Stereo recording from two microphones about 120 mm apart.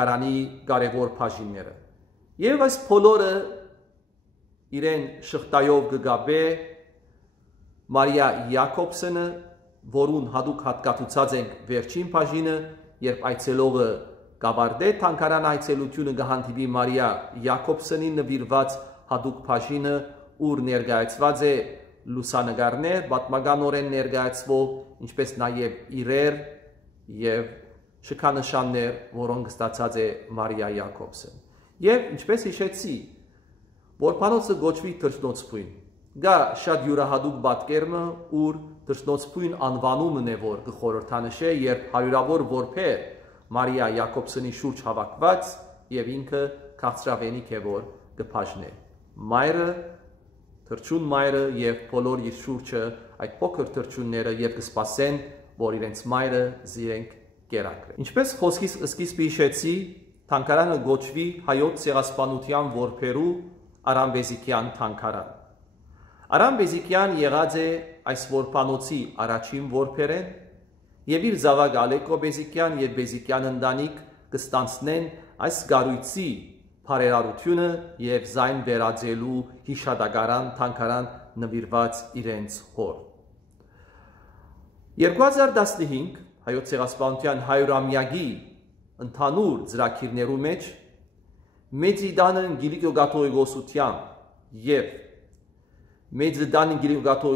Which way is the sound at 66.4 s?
20° right (ahead or behind).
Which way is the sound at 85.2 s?
45° right (ahead or behind).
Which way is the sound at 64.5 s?
45° right (ahead or behind).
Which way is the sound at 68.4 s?
35° right (ahead or behind).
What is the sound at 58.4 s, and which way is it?
Speech, 15° right (ahead or behind).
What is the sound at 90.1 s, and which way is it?
A man's voice, 25° right (ahead or behind).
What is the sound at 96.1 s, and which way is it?
A man's voice, 20° right (ahead or behind).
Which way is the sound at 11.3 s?
45° right (ahead or behind).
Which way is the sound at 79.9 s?
45° right (ahead or behind).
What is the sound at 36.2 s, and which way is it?
Speech, 25° right (ahead or behind).